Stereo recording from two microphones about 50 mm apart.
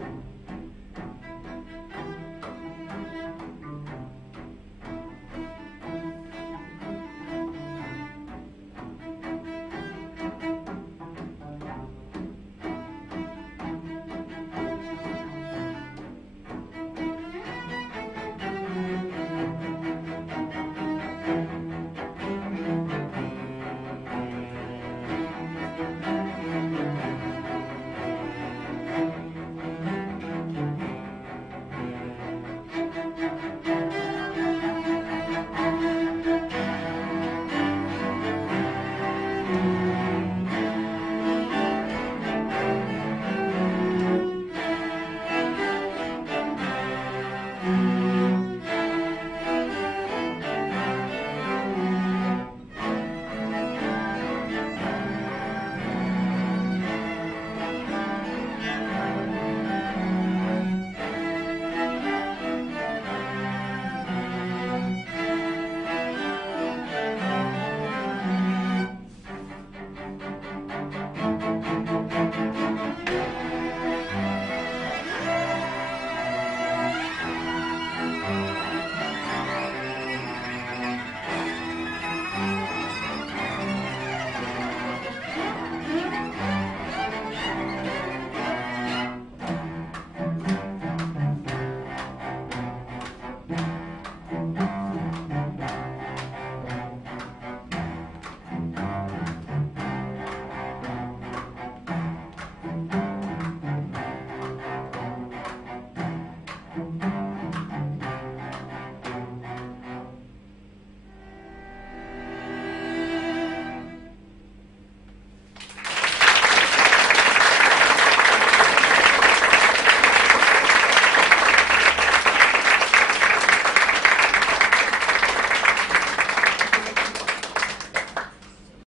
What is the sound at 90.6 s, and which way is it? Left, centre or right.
Cello, centre.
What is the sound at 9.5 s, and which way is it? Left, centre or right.
Music, centre.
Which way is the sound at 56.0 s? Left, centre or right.
Centre.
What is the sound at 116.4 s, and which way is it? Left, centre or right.
Applause, centre.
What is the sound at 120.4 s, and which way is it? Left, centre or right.
Applause, centre.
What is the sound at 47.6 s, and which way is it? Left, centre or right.
Cello, centre.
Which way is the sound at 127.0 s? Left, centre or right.
Centre.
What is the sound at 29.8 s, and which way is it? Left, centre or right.
Cello, centre.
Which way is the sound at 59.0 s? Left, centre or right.
Centre.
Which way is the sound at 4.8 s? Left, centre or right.
Centre.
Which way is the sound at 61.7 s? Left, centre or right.
Centre.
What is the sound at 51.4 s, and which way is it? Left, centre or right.
Cello, centre.